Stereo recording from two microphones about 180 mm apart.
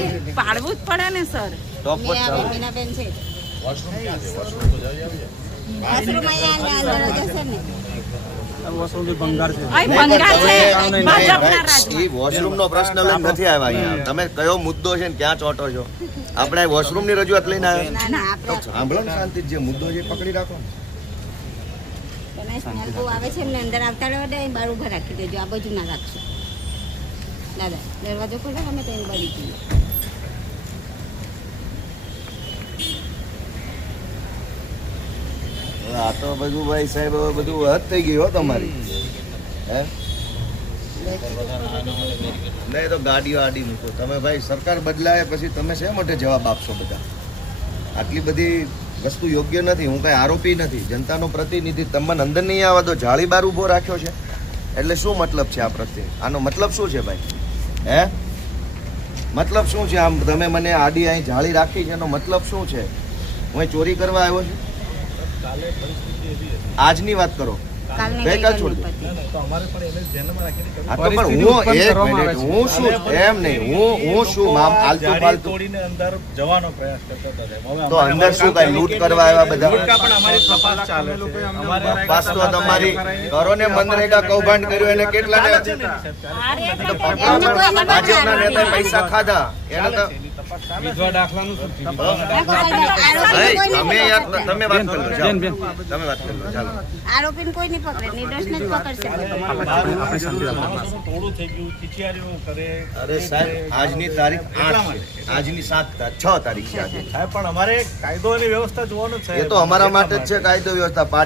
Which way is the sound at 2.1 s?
25° right (ahead or behind).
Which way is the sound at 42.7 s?
70° left (ahead or behind).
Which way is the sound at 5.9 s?
40° right (ahead or behind).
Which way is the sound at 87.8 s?
15° right (ahead or behind).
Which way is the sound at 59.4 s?
Centre (ahead or behind).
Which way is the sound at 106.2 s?
15° right (ahead or behind).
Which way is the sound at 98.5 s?
25° right (ahead or behind).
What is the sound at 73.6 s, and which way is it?
A man's voice, centre (ahead or behind).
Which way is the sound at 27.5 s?
35° right (ahead or behind).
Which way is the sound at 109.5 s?
25° left (ahead or behind).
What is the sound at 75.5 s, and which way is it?
Speech, 50° right (ahead or behind).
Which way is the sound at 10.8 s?
15° left (ahead or behind).